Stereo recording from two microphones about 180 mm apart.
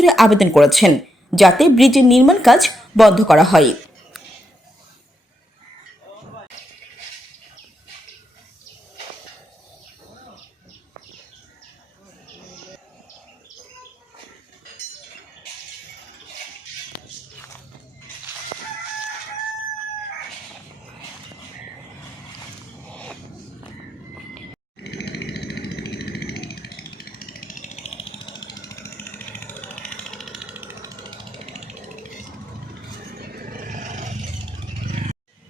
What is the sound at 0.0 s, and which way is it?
A woman's voice, centre (ahead or behind).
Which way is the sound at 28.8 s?
10° left (ahead or behind).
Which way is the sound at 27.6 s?
35° left (ahead or behind).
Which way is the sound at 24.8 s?
65° left (ahead or behind).